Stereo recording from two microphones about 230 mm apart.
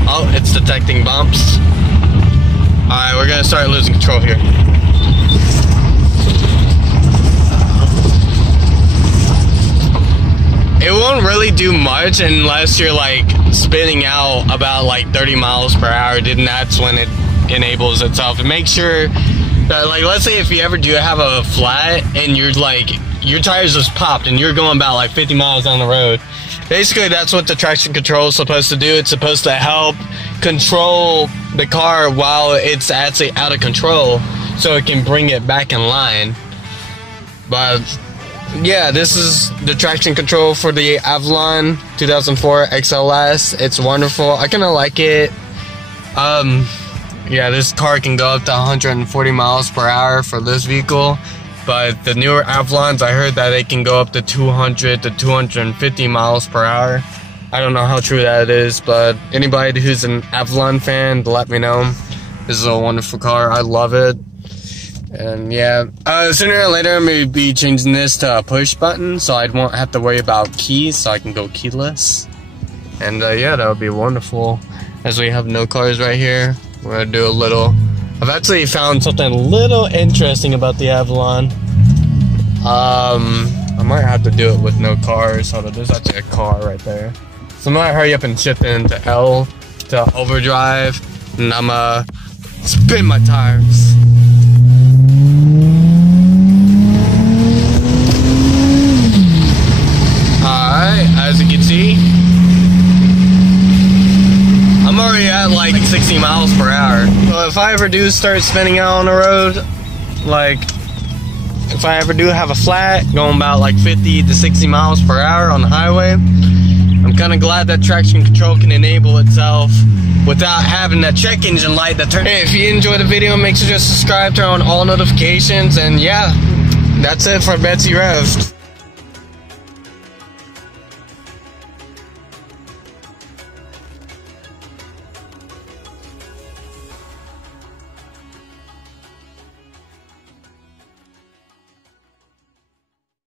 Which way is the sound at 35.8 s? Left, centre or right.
Centre.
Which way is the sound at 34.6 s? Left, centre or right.
Right.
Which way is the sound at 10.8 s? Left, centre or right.
Centre.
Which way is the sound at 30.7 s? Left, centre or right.
Centre.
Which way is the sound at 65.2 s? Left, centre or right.
Centre.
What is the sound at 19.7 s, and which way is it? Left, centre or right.
Speech, centre.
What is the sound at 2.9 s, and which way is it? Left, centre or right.
Speech, centre.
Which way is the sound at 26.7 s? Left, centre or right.
Centre.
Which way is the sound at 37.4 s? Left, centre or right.
Centre.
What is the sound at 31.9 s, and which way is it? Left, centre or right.
Speech, centre.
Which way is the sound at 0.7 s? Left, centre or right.
Centre.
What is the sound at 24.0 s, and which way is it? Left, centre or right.
Speech, centre.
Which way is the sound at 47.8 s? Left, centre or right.
Centre.